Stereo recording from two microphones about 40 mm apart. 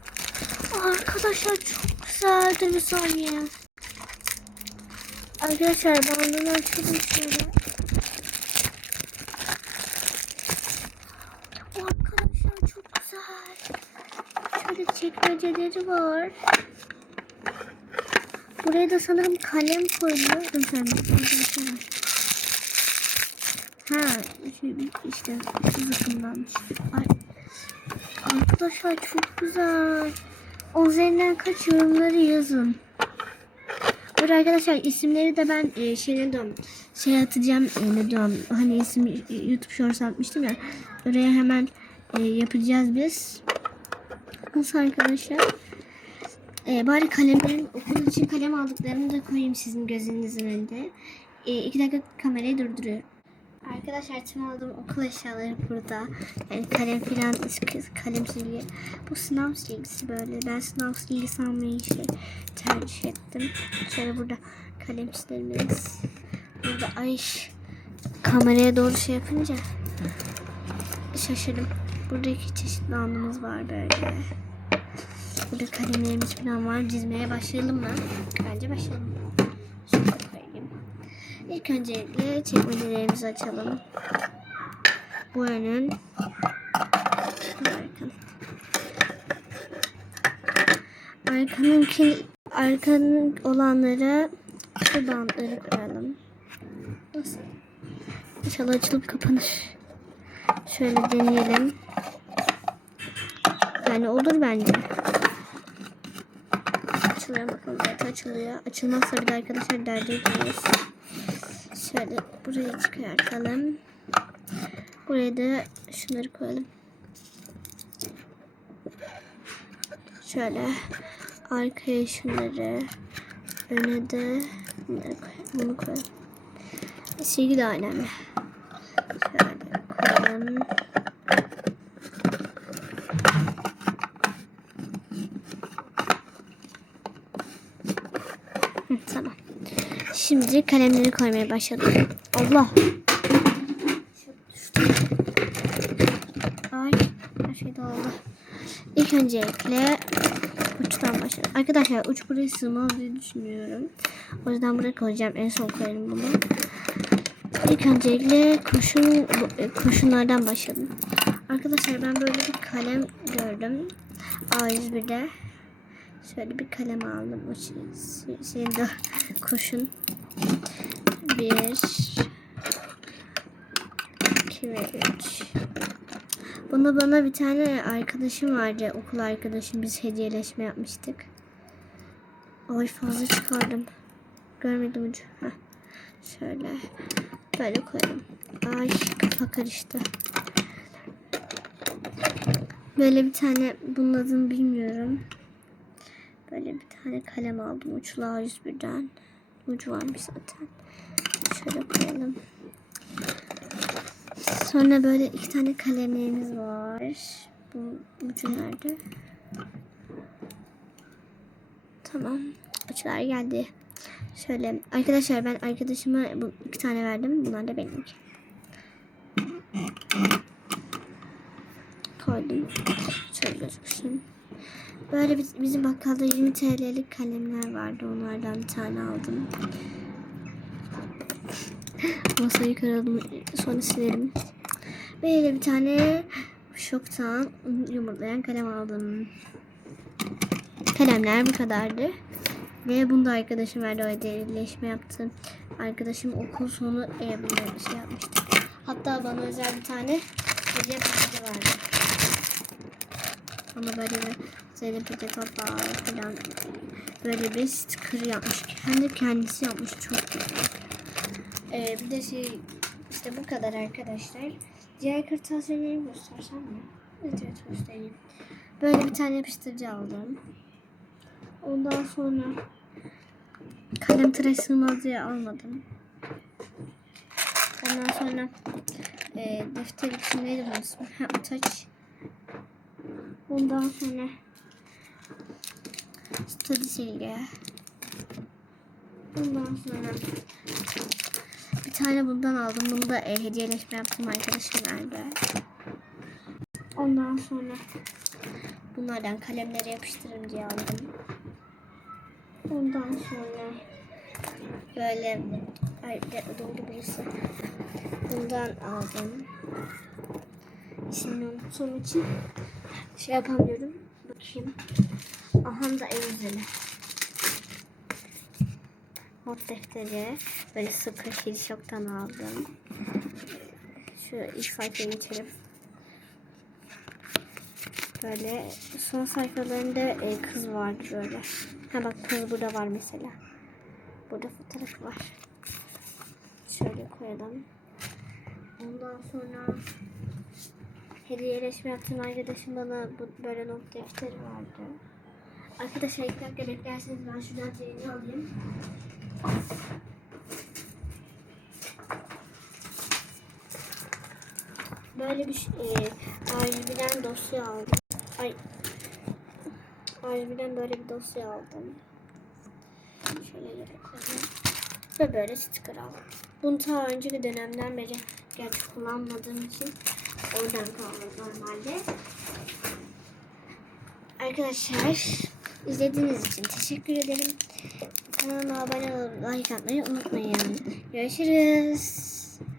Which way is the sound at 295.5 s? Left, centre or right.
Centre.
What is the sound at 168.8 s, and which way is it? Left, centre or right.
Cutlery, centre.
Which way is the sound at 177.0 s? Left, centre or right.
Centre.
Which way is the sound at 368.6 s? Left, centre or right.
Left.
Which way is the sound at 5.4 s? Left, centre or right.
Left.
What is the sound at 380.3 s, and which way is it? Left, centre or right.
Speech, centre.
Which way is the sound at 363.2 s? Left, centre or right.
Left.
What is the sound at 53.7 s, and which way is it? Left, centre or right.
A woman's voice, centre.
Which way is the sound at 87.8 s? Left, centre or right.
Centre.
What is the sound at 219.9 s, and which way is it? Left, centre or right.
Tick-tock, centre.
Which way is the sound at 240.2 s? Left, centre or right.
Centre.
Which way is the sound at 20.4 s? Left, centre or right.
Centre.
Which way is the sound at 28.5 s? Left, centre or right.
Left.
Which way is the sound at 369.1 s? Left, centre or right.
Left.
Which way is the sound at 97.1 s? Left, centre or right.
Centre.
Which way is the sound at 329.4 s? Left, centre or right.
Left.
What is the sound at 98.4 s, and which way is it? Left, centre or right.
Speech, centre.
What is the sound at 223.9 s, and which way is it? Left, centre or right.
Speech, centre.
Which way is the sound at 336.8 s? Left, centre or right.
Left.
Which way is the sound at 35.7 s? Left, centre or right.
Centre.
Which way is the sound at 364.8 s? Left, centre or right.
Left.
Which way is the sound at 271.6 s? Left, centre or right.
Centre.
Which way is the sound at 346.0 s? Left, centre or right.
Left.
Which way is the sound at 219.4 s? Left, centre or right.
Centre.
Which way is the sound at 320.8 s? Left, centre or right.
Left.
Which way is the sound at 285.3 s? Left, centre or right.
Centre.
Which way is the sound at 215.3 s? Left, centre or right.
Centre.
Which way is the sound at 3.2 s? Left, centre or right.
Centre.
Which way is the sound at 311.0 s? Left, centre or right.
Centre.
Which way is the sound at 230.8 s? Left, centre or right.
Centre.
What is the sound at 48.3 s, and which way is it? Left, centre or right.
Speech, centre.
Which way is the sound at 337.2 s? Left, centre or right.
Left.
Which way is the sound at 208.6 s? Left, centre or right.
Right.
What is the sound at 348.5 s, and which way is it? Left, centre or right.
Speech, left.